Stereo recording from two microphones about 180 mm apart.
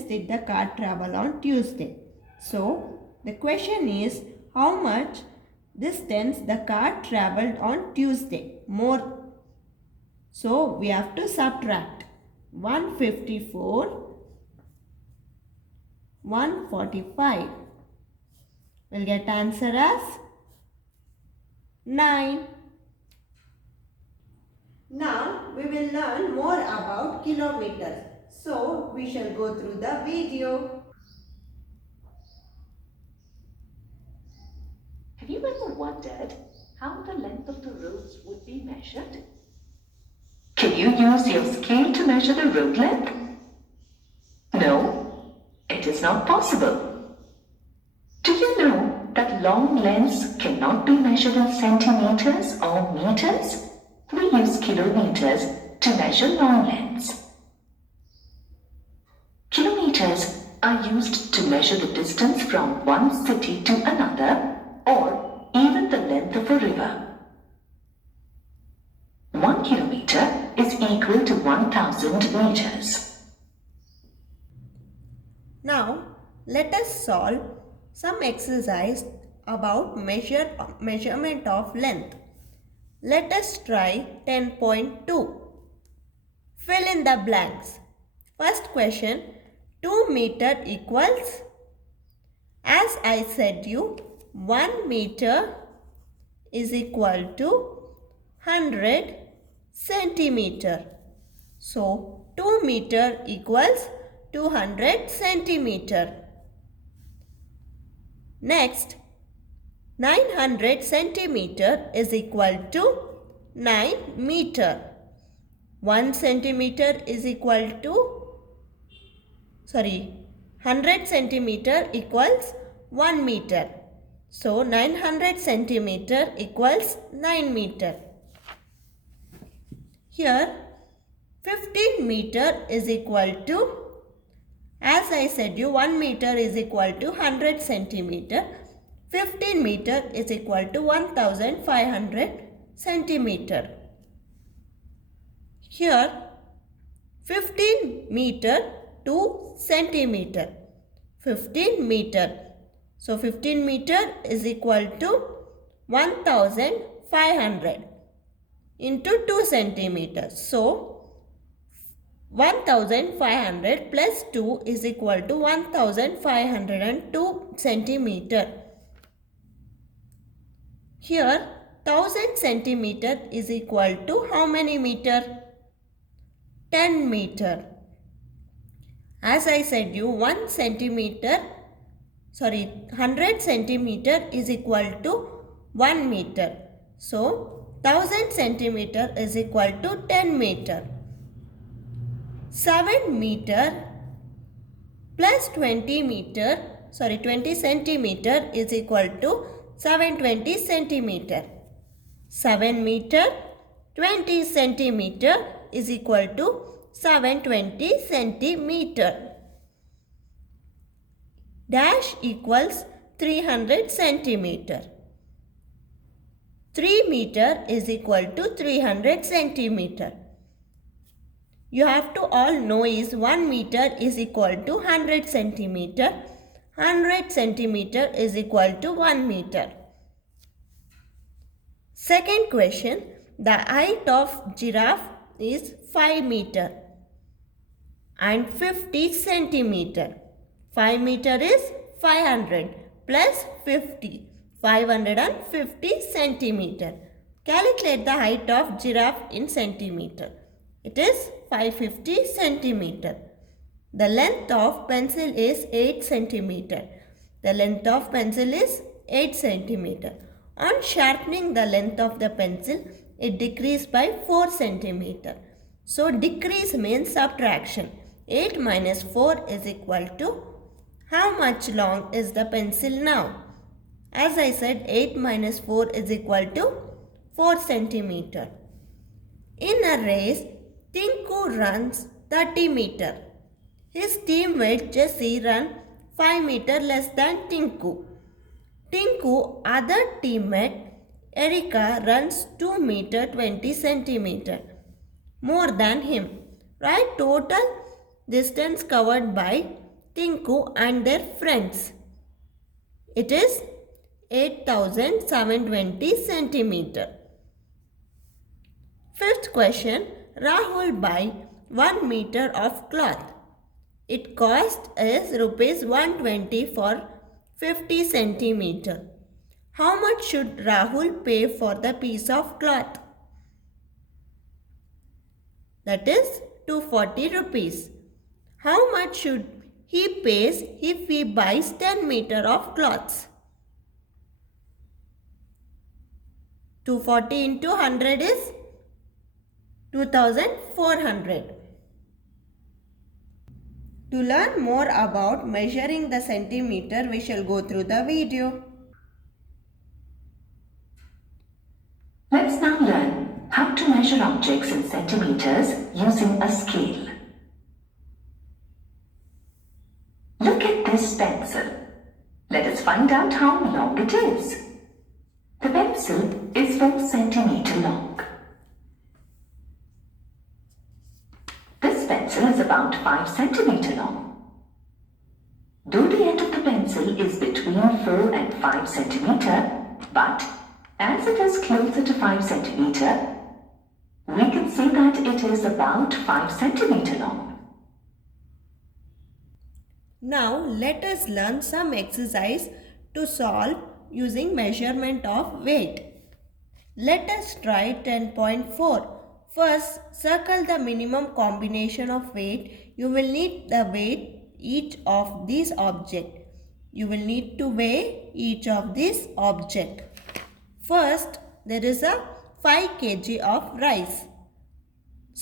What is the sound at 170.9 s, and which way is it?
A woman's voice, 55° right (ahead or behind).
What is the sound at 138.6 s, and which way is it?
A woman's voice, 55° right (ahead or behind).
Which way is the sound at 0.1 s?
40° right (ahead or behind).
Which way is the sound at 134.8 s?
55° right (ahead or behind).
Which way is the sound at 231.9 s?
55° right (ahead or behind).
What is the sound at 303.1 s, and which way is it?
A woman's voice, 60° right (ahead or behind).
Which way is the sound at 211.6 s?
60° right (ahead or behind).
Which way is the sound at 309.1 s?
60° right (ahead or behind).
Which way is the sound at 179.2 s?
55° right (ahead or behind).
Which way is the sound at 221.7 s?
60° right (ahead or behind).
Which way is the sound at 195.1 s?
55° right (ahead or behind).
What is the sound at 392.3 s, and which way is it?
A woman's voice, 55° right (ahead or behind).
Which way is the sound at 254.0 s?
60° right (ahead or behind).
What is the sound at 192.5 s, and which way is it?
A woman's voice, 55° right (ahead or behind).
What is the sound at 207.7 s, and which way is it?
A woman's voice, 60° right (ahead or behind).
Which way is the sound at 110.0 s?
60° right (ahead or behind).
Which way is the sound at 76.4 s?
55° right (ahead or behind).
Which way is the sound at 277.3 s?
60° right (ahead or behind).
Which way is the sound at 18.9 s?
45° right (ahead or behind).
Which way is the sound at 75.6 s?
55° right (ahead or behind).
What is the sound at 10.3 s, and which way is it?
A woman's voice, 45° right (ahead or behind).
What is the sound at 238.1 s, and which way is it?
A woman's voice, 65° right (ahead or behind).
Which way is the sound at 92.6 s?
60° right (ahead or behind).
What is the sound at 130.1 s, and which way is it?
A woman's voice, 55° right (ahead or behind).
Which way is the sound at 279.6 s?
55° right (ahead or behind).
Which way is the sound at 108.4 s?
60° right (ahead or behind).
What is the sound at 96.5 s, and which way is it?
A woman's voice, 60° right (ahead or behind).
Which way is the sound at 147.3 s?
55° right (ahead or behind).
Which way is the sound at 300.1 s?
60° right (ahead or behind).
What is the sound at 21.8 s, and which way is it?
A woman's voice, 45° right (ahead or behind).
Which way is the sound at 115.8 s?
60° right (ahead or behind).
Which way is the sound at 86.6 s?
60° right (ahead or behind).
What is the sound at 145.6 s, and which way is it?
A woman's voice, 55° right (ahead or behind).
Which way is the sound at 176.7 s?
55° right (ahead or behind).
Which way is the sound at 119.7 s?
60° right (ahead or behind).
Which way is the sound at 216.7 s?
60° right (ahead or behind).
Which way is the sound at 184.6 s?
55° right (ahead or behind).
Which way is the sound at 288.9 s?
60° right (ahead or behind).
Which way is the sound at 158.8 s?
55° right (ahead or behind).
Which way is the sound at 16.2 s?
45° right (ahead or behind).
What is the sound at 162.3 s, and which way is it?
A woman's voice, 55° right (ahead or behind).